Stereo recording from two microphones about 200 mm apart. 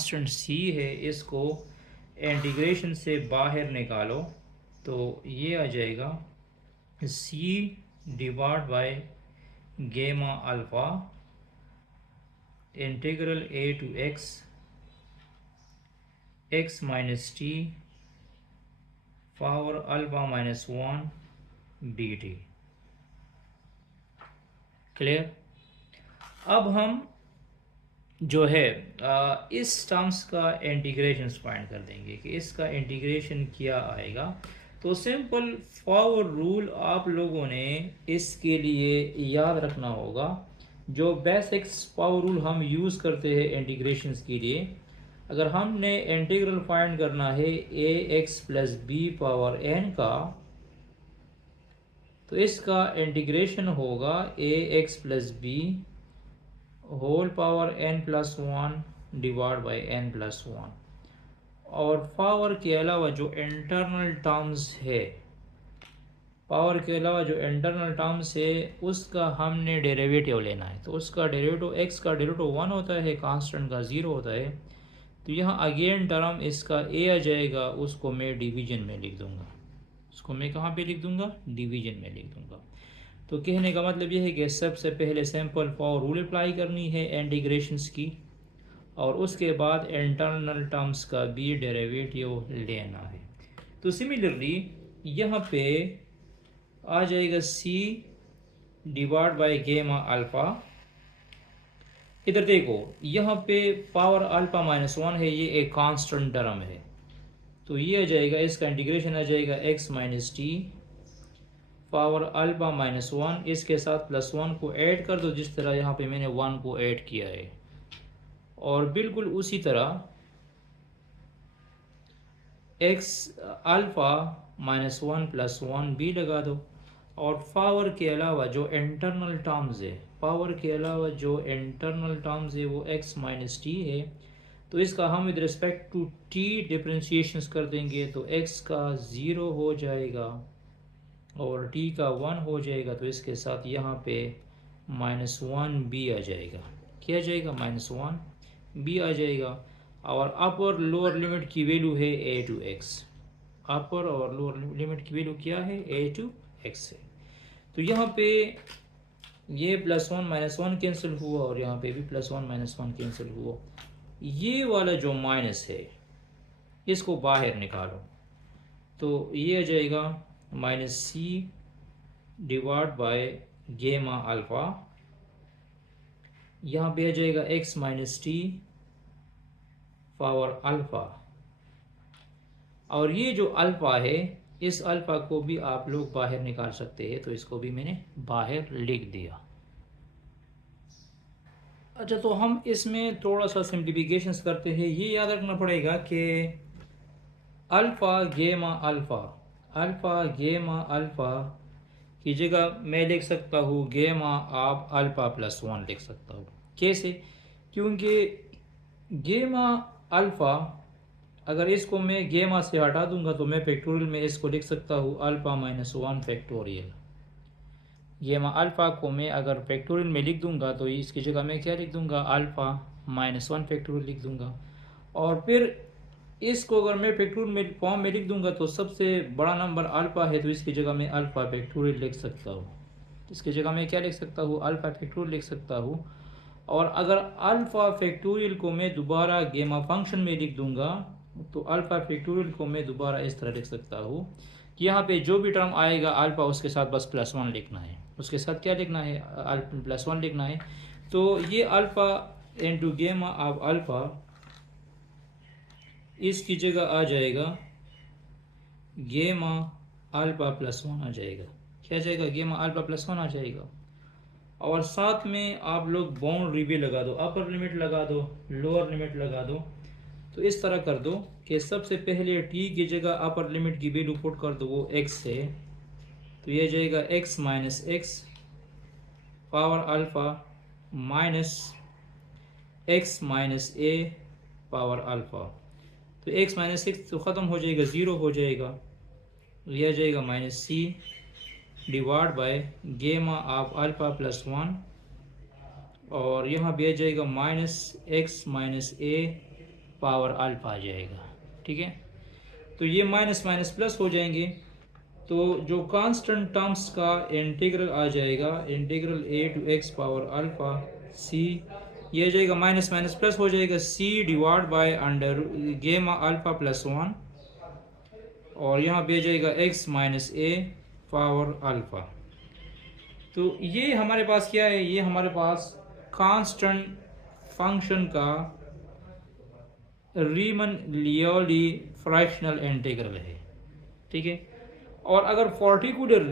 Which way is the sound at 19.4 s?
45° right (ahead or behind).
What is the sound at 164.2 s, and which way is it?
Speech, 25° right (ahead or behind).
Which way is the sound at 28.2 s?
35° right (ahead or behind).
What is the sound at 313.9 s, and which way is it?
A man's voice, 30° right (ahead or behind).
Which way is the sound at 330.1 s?
25° right (ahead or behind).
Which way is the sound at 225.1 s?
25° right (ahead or behind).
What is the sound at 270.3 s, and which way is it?
Speech, 30° right (ahead or behind).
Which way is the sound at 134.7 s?
25° right (ahead or behind).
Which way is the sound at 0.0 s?
40° right (ahead or behind).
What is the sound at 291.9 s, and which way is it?
Speech, 30° right (ahead or behind).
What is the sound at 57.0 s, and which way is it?
Speech, 25° right (ahead or behind).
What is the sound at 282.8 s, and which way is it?
Speech, 30° right (ahead or behind).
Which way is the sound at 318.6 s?
30° right (ahead or behind).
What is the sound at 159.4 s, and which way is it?
Speech, 25° right (ahead or behind).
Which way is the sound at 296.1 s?
30° right (ahead or behind).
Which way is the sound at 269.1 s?
40° right (ahead or behind).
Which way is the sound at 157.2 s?
30° right (ahead or behind).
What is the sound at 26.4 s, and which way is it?
Speech, 45° right (ahead or behind).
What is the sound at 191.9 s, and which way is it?
Speech, 40° right (ahead or behind).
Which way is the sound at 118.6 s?
30° right (ahead or behind).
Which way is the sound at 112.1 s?
30° right (ahead or behind).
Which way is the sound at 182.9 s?
30° right (ahead or behind).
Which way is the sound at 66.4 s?
25° right (ahead or behind).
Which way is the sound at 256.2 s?
30° right (ahead or behind).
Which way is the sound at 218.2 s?
25° right (ahead or behind).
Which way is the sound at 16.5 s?
45° right (ahead or behind).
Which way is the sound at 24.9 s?
40° right (ahead or behind).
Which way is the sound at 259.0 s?
30° right (ahead or behind).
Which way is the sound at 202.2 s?
30° right (ahead or behind).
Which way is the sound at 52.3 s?
25° right (ahead or behind).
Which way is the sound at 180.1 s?
30° right (ahead or behind).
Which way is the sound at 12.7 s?
45° right (ahead or behind).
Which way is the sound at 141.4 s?
30° right (ahead or behind).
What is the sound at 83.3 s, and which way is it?
Speech, 30° right (ahead or behind).